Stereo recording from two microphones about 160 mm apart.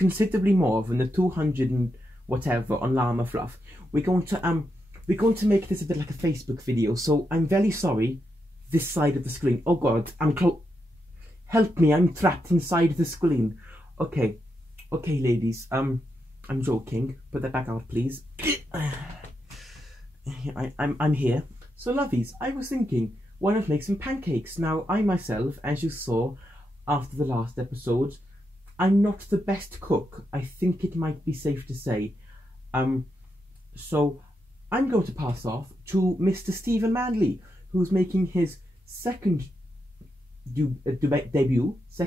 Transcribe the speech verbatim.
considerably more than the two hundred and whatever on Llama Fluff. We're going to um we're going to make this a bit like a Facebook video. So I'm very sorry. This side of the screen. Oh God, I'm close. Help me! I'm trapped inside the screen. Okay, okay, ladies. Um, I'm joking. Put that back out, please. I, I'm I'm here. So, lovies, I was thinking, why not make some pancakes? Now, I myself, as you saw after the last episode, I'm not the best cook. I think it might be safe to say. Um, so I'm going to pass off to Mister Stephen Manley, who's making his second de de debut. Second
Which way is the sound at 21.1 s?
10° right (ahead or behind).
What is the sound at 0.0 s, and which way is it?
Speech, 15° right (ahead or behind).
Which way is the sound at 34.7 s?
15° right (ahead or behind).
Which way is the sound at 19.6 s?
Centre (ahead or behind).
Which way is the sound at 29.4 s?
15° right (ahead or behind).